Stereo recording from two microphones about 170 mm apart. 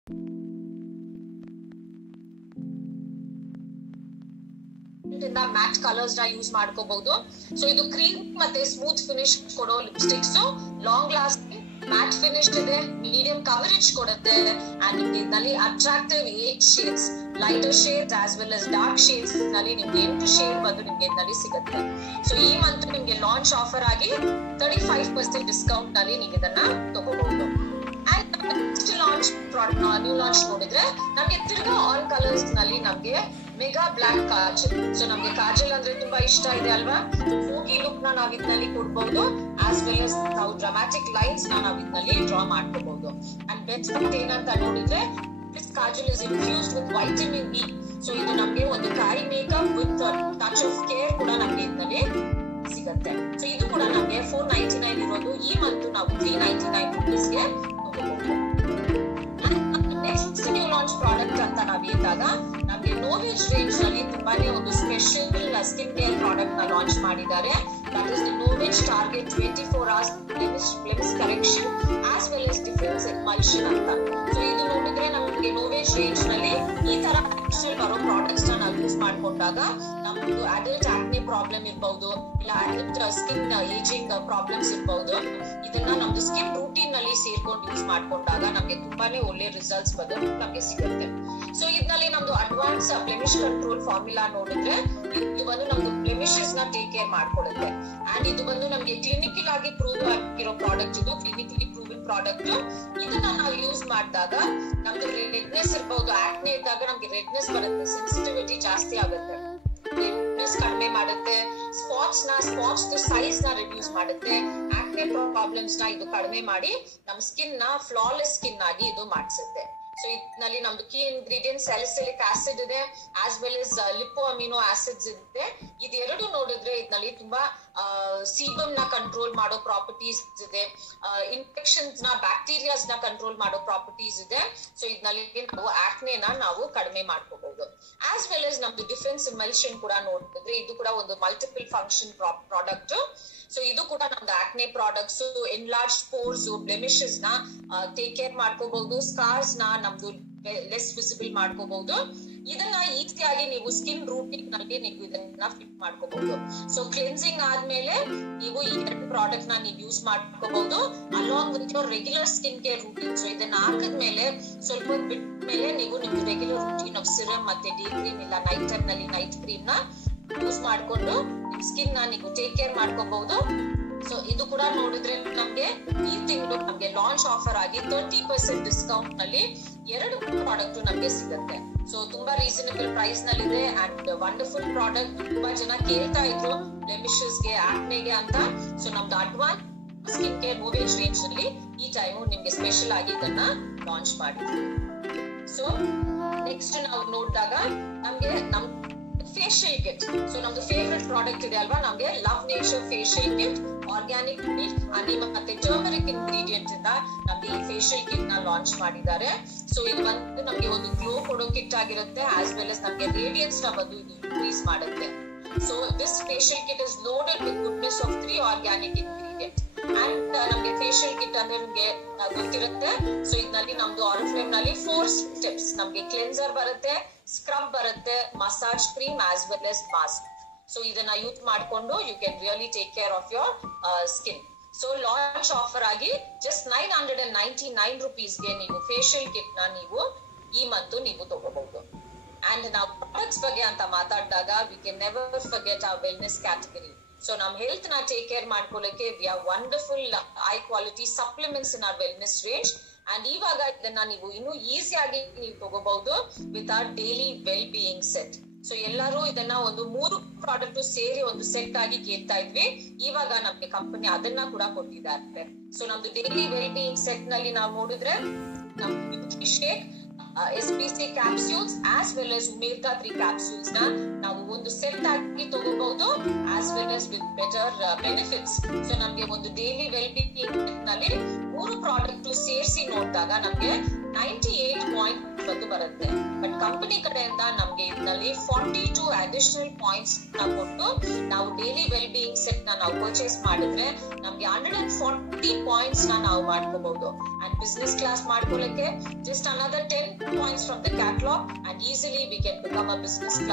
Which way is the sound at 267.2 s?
25° right (ahead or behind).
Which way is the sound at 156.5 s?
35° right (ahead or behind).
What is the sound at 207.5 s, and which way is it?
Speech, 5° left (ahead or behind).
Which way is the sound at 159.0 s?
35° right (ahead or behind).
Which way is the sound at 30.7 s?
25° right (ahead or behind).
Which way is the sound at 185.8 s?
5° left (ahead or behind).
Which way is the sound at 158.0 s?
Centre (ahead or behind).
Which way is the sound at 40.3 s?
25° right (ahead or behind).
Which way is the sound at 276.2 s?
Centre (ahead or behind).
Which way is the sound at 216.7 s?
25° right (ahead or behind).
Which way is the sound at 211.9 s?
30° right (ahead or behind).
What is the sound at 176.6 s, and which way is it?
Speech, 30° right (ahead or behind).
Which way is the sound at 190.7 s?
5° left (ahead or behind).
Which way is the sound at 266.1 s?
5° left (ahead or behind).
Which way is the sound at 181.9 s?
25° right (ahead or behind).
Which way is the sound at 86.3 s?
10° left (ahead or behind).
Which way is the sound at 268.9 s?
10° left (ahead or behind).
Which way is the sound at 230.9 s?
25° right (ahead or behind).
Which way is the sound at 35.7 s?
25° right (ahead or behind).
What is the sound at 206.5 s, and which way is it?
Speech, 25° right (ahead or behind).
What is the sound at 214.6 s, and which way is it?
Speech, 30° right (ahead or behind).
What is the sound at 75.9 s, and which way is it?
Speech, 5° left (ahead or behind).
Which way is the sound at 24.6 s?
25° right (ahead or behind).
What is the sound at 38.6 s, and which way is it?
Music, 5° left (ahead or behind).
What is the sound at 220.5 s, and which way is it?
Speech, 5° left (ahead or behind).